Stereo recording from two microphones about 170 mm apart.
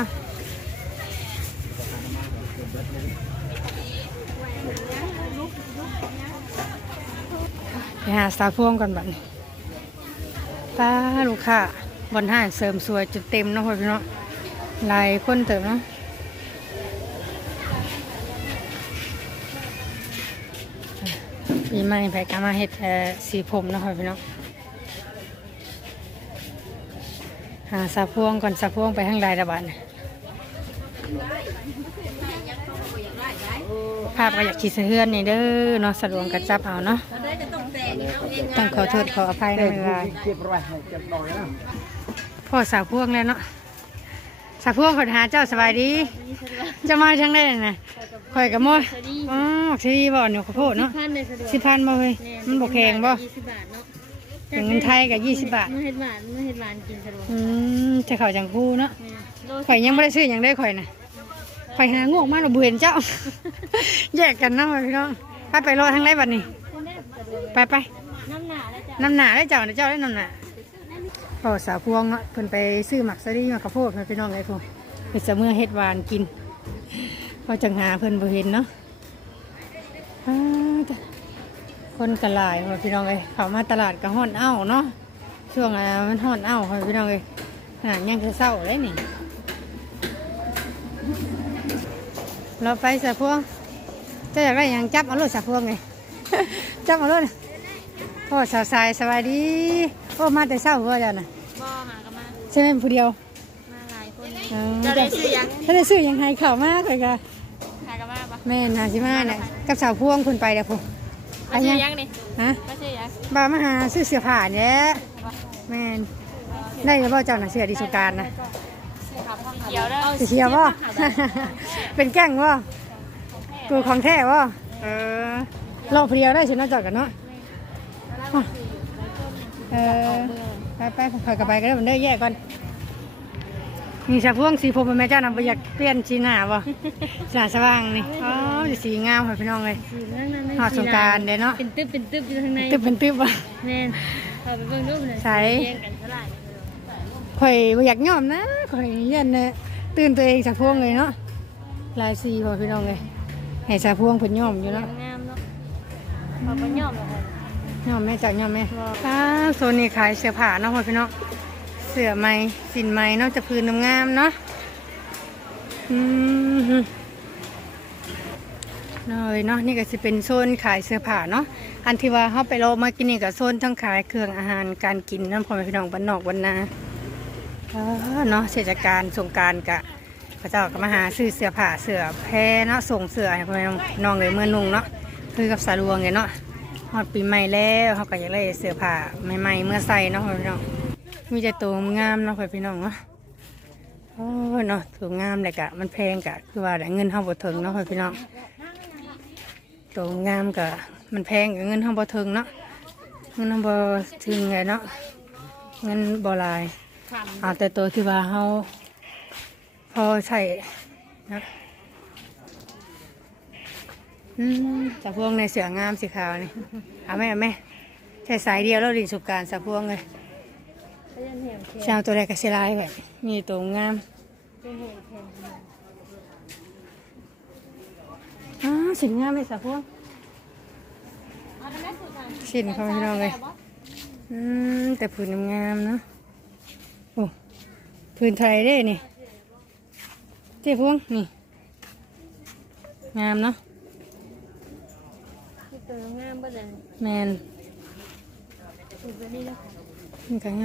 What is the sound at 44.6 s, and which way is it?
A woman's voice, 10° right (ahead or behind).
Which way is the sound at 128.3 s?
35° left (ahead or behind).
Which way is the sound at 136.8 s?
40° right (ahead or behind).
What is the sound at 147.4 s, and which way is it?
A woman's voice, 35° left (ahead or behind).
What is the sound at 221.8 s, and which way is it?
Speech, 20° right (ahead or behind).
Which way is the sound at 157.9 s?
30° left (ahead or behind).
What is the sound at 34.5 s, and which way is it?
A woman's voice, 15° right (ahead or behind).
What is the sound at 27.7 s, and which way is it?
Speech, 5° right (ahead or behind).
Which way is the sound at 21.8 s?
25° right (ahead or behind).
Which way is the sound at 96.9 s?
20° right (ahead or behind).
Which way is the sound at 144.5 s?
75° right (ahead or behind).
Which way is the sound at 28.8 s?
20° right (ahead or behind).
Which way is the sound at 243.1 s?
30° right (ahead or behind).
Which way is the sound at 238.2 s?
50° right (ahead or behind).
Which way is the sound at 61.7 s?
45° right (ahead or behind).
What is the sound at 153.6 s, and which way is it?
Speech, 50° left (ahead or behind).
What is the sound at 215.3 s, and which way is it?
A woman's voice, 20° right (ahead or behind).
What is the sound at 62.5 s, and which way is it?
Speech, 35° right (ahead or behind).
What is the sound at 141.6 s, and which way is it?
Speech, 75° right (ahead or behind).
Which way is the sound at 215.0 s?
40° right (ahead or behind).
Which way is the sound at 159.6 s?
15° right (ahead or behind).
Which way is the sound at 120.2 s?
20° right (ahead or behind).